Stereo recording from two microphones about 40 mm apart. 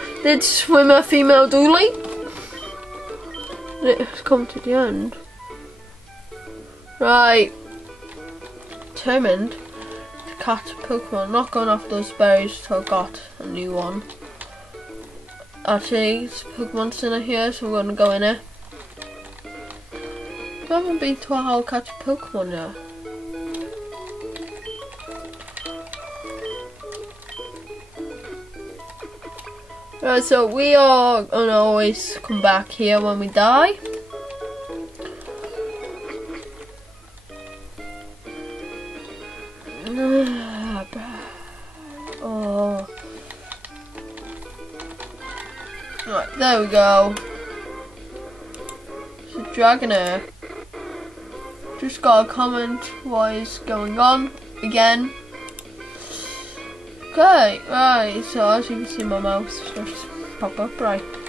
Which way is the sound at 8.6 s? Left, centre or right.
Right.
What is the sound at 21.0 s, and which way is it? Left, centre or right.
Speech, right.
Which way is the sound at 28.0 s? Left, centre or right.
Centre.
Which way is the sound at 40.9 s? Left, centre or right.
Right.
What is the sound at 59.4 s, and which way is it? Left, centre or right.
Speech, right.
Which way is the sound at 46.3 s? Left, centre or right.
Right.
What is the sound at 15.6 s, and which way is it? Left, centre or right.
Speech, right.